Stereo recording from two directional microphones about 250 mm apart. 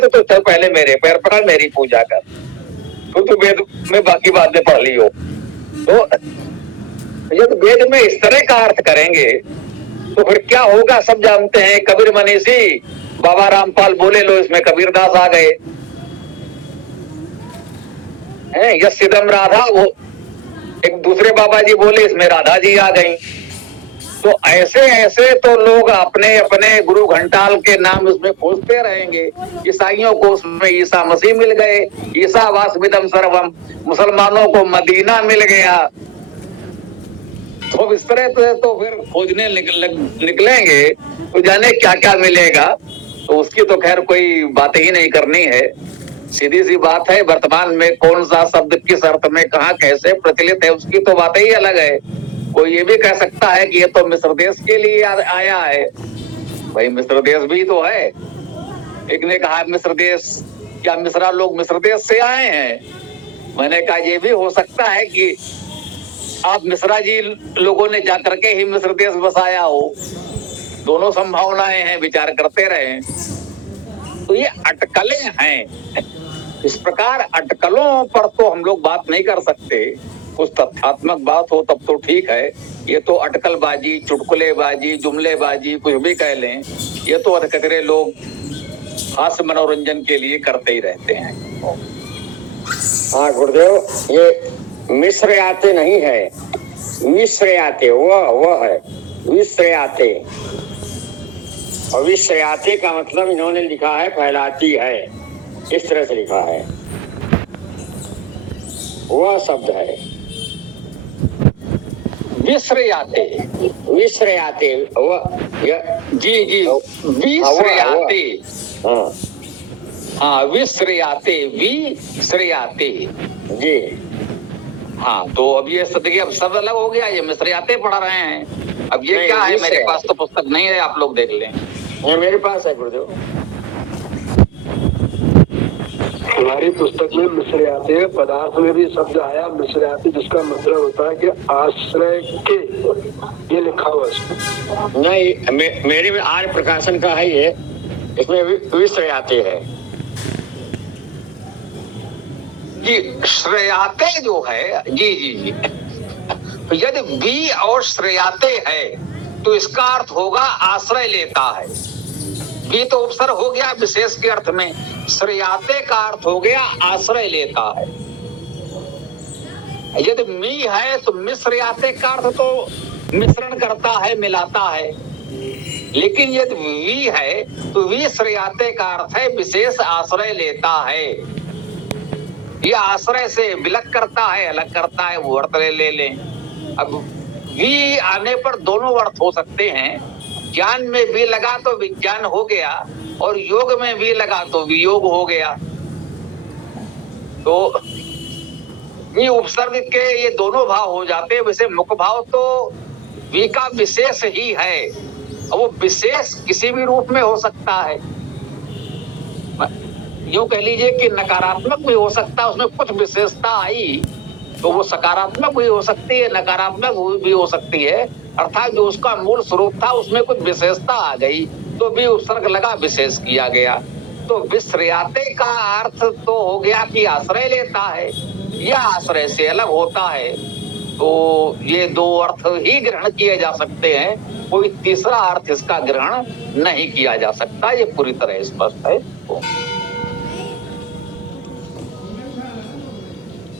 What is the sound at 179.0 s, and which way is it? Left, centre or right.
Speech, centre.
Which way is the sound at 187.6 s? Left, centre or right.
Centre.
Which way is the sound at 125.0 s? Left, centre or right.
Centre.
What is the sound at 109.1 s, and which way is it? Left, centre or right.
Speech, centre.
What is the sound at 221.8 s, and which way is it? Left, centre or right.
Speech, centre.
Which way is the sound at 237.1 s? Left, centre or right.
Centre.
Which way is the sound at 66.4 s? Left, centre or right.
Centre.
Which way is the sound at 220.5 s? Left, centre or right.
Centre.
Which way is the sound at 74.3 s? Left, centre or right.
Centre.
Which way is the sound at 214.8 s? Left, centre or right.
Centre.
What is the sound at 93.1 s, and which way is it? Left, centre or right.
A man's voice, centre.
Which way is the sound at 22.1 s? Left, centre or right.
Centre.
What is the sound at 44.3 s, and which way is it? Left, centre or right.
A man's voice, centre.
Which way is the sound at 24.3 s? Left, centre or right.
Centre.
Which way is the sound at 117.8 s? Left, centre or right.
Centre.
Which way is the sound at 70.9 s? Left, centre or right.
Centre.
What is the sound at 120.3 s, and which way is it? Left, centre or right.
Speech, centre.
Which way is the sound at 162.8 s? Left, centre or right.
Centre.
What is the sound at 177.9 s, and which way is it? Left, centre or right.
Speech, centre.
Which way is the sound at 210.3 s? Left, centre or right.
Centre.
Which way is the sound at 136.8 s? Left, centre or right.
Centre.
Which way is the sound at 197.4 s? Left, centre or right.
Centre.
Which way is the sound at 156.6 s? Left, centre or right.
Centre.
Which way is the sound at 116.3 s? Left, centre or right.
Centre.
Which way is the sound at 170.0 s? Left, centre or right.
Centre.